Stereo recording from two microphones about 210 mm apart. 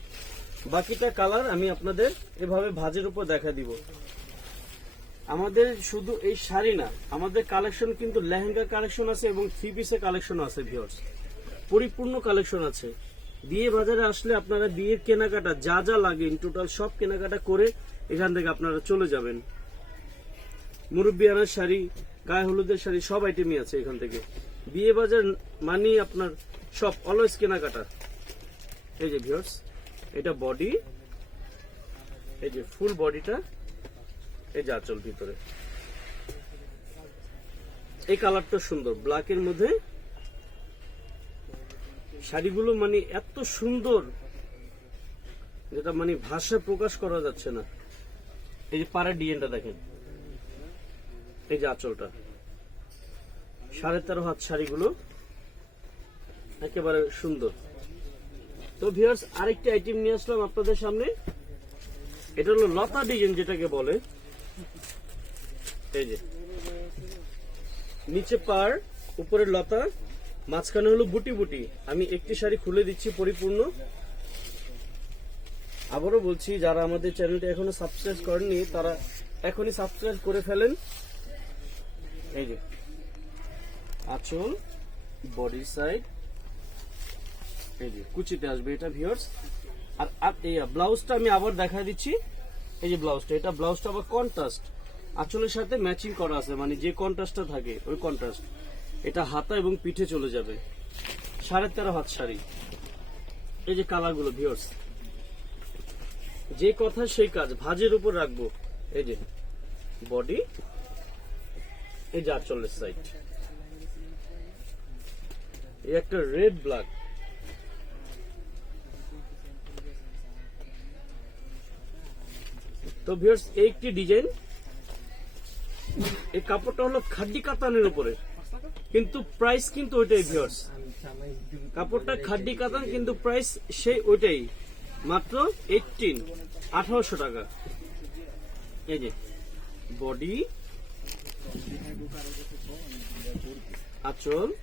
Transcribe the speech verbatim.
বাকিটা কালার আমি আপনাদের এভাবে ভাঁজের উপর দেখা দিব। আমাদের শুধু এই শাড়ি না, আমাদের কালেকশন কিন্তু লেহেঙ্গা কালেকশন আছে এবং থ্রি পিসের কালেকশন আছে ভিউয়ার্স, পরিপূর্ণ কালেকশন আছে। বিয়ে বাজারে আসলে আপনারা বিয়ের কেনাকাটা যা যা লাগে টোটাল সব কেনাকাটা করে এখান থেকে আপনারা চলে যাবেন। মুরব্বিয়ানার শাড়ি, গায়ে হলুদের শাড়ি সব আইটেমই আছে এখান থেকে। বিয়ে বাজার মানে আপনার সব অলওয়েজ কেনাকাটা। এই যে ভিউয়ার্স, এটা বডি, এই যে ফুল বডিটা, এই যে আঁচল ভিতরে। এই কালারটা সুন্দর, ব্ল্যাকের মধ্যে শাড়িগুলো মানে এত সুন্দর যেটা মানে ভাষায় প্রকাশ করা যাচ্ছে না। এই যে পাড়া ডিজাইনটা দেখেন, এই যে আঁচলটা, সাড়ে তেরো হাত শাড়িগুলো একেবারে সুন্দর। তো ভিউয়ার্স আরেকটি আইটেম নিয়ে আসলাম আপনাদের সামনে, এটা হলো লতা ডিজাইন যেটাকে বলে। এই যে নিচে পাড়, উপরে লতা, মাঝখানে হলো বুটি বুটি। আমি একটি শাড়ি খুলে দিচ্ছি পরিপূর্ণ। আবারও বলছি, যারা আমাদের চ্যানেলটি এখনো সাবস্ক্রাইব করেননি তারা এখনই সাবস্ক্রাইব করে ফেলেন। এই যে আঁচল, বডি সাইড, এই যে কুচিতে আসবে এটা ভিউয়ার্স। আর এই ব্লাউজটা আমি আবার দেখা দিচ্ছি। এই যে ব্লাউজটা, এটা ব্লাউজটা আবার কন্ট্রাস্ট, আঁচলের সাথে ম্যাচিং করা আছে, মানে যে কন্ট্রাস্টটা থাকে ওই কন্ট্রাস্ট। এটা হাতা এবং পিঠে চলে যাবে। সাড়ে তেরো হাত শাড়ি। এই যে কালার গুলো ভিউয়ার্স, যে কথা সেই কাজ, ভাঁজের উপর রাখবো। এই যে বডি, এই যে আঁচলের সাইড, এই একটা রেড ব্ল্যাক, তো ভিউয়ার্স এই একটি ডিজাইন। এই কাপড়টা হলো খাড্ডি কাতানের উপরে, কিন্তু প্রাইস কিন্তু ওইটাই ভিউয়ার্স। কাপড়টা খাড্ডি কাতান কিন্তু প্রাইস সেই ওইটাই, মাত্র এইটিন আঠারোশো টাকা। এই যে বডি, আঁচল,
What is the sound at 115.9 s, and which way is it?
Speech, centre (ahead or behind).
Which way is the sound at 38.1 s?
Centre (ahead or behind).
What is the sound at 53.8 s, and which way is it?
A man's voice, 10° right (ahead or behind).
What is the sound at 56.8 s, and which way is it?
A man's voice, 15° right (ahead or behind).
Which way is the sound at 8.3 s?
25° right (ahead or behind).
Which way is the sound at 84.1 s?
15° right (ahead or behind).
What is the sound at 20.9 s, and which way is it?
Speech, centre (ahead or behind).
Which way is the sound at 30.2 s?
5° right (ahead or behind).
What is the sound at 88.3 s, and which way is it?
Speech, 5° right (ahead or behind).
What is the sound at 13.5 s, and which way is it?
Speech, 5° right (ahead or behind).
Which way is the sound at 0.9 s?
20° right (ahead or behind).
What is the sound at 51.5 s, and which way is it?
A man's voice, 10° right (ahead or behind).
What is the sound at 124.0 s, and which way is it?
A man's voice, centre (ahead or behind).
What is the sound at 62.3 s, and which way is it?
Speech, centre (ahead or behind).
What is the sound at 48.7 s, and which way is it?
A man's voice, 10° right (ahead or behind).